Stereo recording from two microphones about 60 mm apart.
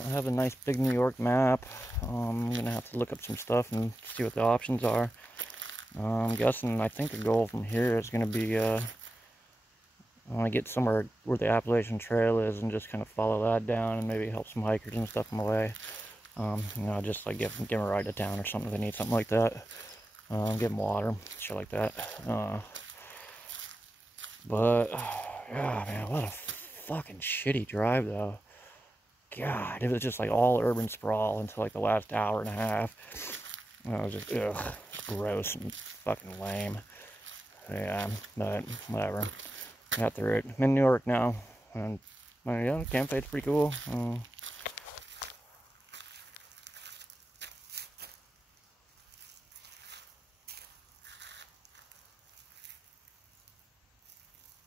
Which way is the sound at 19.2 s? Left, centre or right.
Left.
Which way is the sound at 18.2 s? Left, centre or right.
Left.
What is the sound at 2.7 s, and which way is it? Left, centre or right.
Speech, left.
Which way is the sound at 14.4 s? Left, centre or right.
Left.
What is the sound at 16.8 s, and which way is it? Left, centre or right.
Speech, left.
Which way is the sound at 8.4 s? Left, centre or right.
Left.